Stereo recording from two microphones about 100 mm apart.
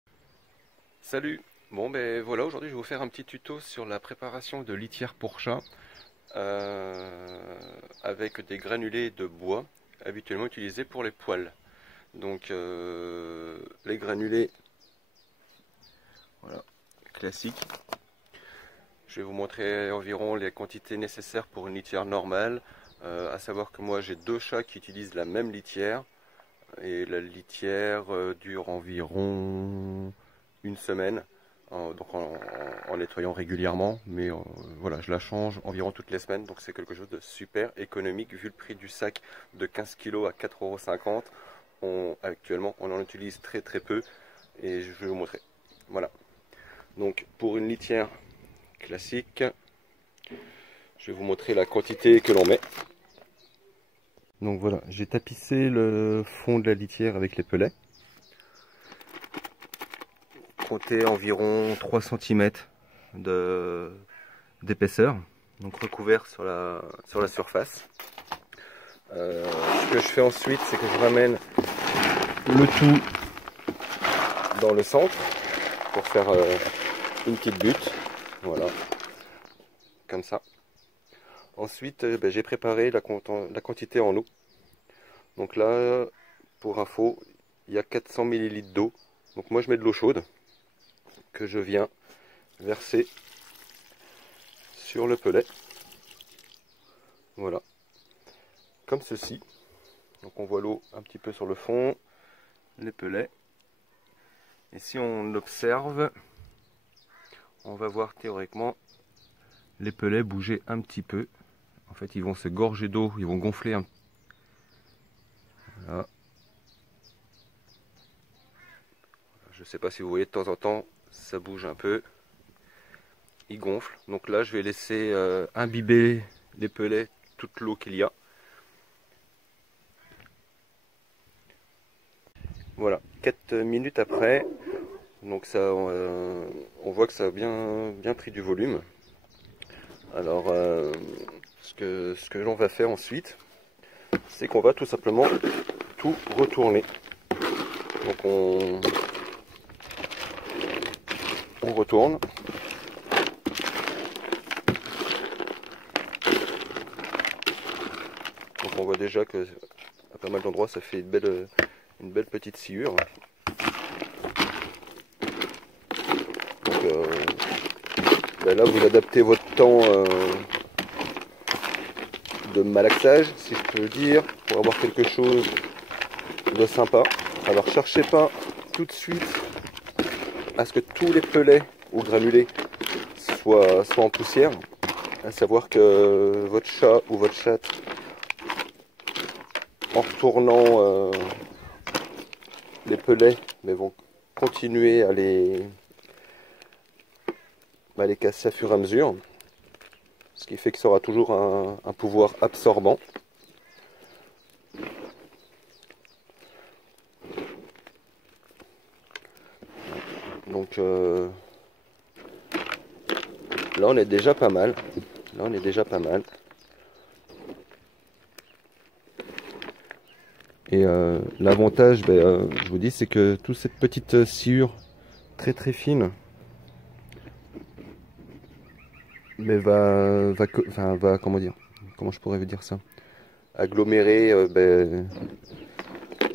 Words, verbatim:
Salut! Bon ben voilà, aujourd'hui je vais vous faire un petit tuto sur la préparation de litière pour chat euh, avec des granulés de bois habituellement utilisés pour les poils. Donc euh, les granulés, voilà, classiques. Je vais vous montrer environ les quantités nécessaires pour une litière normale, euh, à savoir que moi j'ai deux chats qui utilisent la même litière et la litière euh, dure environ une semaine, euh, donc en, en, en nettoyant régulièrement, mais euh, voilà, je la change environ toutes les semaines, donc c'est quelque chose de super économique vu le prix du sac de quinze kilos à quatre euros cinquante. On, actuellement on en utilise très très peu et je vais vous montrer. Voilà, donc pour une litière classique, je vais vous montrer la quantité que l'on met. Donc voilà, j'ai tapissé le fond de la litière avec les pellets. Comptez environ trois centimètres de d'épaisseur, donc recouvert sur la, sur la surface. Euh, ce que je fais ensuite, c'est que je ramène le tout dans le centre pour faire euh, une petite butte, voilà, comme ça. Ensuite, euh, ben, j'ai préparé la, la quantité en eau. Donc là, pour info, il y a quatre cents millilitres d'eau. Donc moi je mets de l'eau chaude que je viens verser sur le pellet, voilà, comme ceci. Donc on voit l'eau un petit peu sur le fond, les pellets, et si on observe, on va voir théoriquement les pellets bouger un petit peu. En fait ils vont se gorger d'eau, ils vont gonfler un... Voilà. Je ne sais pas si vous voyez, de temps en temps ça bouge un peu, il gonfle. Donc là je vais laisser euh, imbiber les pellets toute l'eau qu'il y a. Voilà, quatre minutes après, donc ça, euh, on voit que ça a bien, bien pris du volume. Alors euh, ce que, ce que l'on va faire ensuite, c'est qu'on va tout simplement tout retourner. Donc on... On retourne. Donc on voit déjà que à pas mal d'endroits ça fait une belle, une belle petite sciure. Donc euh, ben là vous adaptez votre temps euh, de malaxage, si je peux le dire, pour avoir quelque chose de sympa. Alors cherchez pas tout de suite à ce que tous les pellets ou granulés soient, soient en poussière, à savoir que votre chat ou votre chatte, en retournant euh, les pellets, mais vont continuer à les, à les casser à fur et à mesure, ce qui fait que ça aura toujours un, un pouvoir absorbant. Donc euh, là on est déjà pas mal. Là on est déjà pas mal. Et euh, l'avantage, ben, euh, je vous dis, c'est que toute cette petite sciure très très fine, mais va, va, enfin, va comment dire, comment je pourrais vous dire ça, agglomérer euh, ben,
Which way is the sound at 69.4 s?
40° left (ahead or behind).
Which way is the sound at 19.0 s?
5° left (ahead or behind).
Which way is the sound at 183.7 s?
40° left (ahead or behind).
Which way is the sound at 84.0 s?
30° left (ahead or behind).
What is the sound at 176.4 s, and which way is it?
Speech, 50° left (ahead or behind).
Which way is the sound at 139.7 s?
20° left (ahead or behind).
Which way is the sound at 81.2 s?
25° left (ahead or behind).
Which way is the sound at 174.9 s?
60° left (ahead or behind).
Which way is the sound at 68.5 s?
25° left (ahead or behind).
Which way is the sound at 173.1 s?
40° left (ahead or behind).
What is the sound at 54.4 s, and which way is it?
Speech, 25° left (ahead or behind).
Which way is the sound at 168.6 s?
45° left (ahead or behind).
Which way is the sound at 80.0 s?
10° left (ahead or behind).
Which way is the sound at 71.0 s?
30° left (ahead or behind).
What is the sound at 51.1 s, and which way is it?
Speech, 60° left (ahead or behind).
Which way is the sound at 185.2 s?
35° left (ahead or behind).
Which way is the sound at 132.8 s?
20° left (ahead or behind).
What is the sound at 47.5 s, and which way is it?
Speech, 30° left (ahead or behind).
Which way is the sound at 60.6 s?
40° left (ahead or behind).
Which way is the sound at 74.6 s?
30° left (ahead or behind).